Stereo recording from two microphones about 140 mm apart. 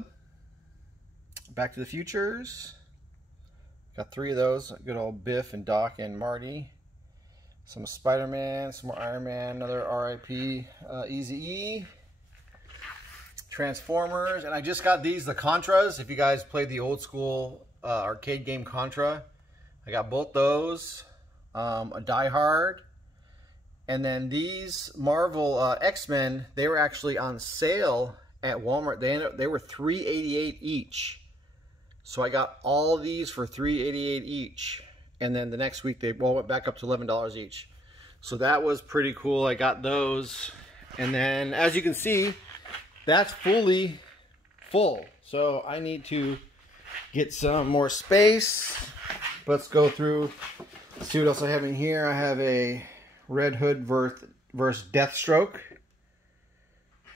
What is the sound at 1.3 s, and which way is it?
Speech, 20° right (ahead or behind).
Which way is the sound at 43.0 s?
35° left (ahead or behind).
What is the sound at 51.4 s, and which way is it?
Speech, 20° right (ahead or behind).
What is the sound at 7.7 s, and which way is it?
Speech, 25° right (ahead or behind).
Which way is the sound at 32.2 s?
25° right (ahead or behind).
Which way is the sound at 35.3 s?
35° right (ahead or behind).